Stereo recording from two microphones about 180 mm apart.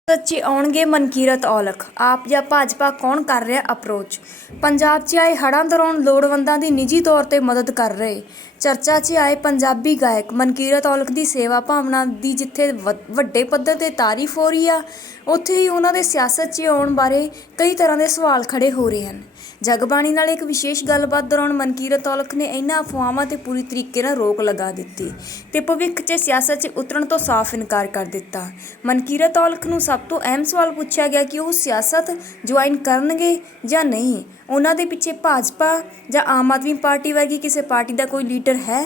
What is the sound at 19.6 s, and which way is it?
Speech, 20° left (ahead or behind).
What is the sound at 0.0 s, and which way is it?
A woman's voice, centre (ahead or behind).